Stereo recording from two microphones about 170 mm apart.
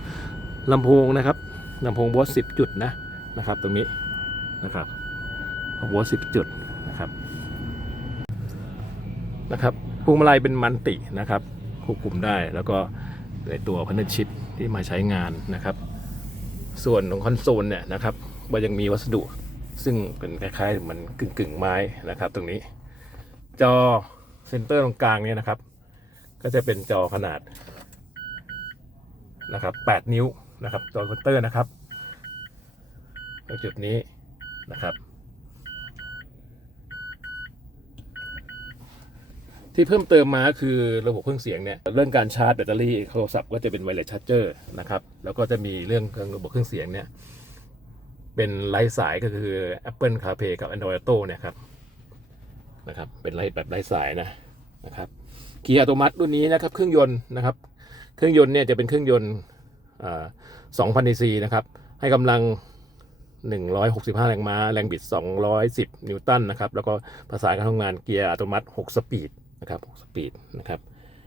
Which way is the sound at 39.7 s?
25° right (ahead or behind).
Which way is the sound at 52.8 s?
25° right (ahead or behind).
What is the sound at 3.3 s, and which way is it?
Speech, 20° right (ahead or behind).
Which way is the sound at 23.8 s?
10° right (ahead or behind).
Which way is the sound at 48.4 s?
15° right (ahead or behind).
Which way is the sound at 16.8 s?
Centre (ahead or behind).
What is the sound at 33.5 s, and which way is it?
Speech, 20° right (ahead or behind).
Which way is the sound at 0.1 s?
5° right (ahead or behind).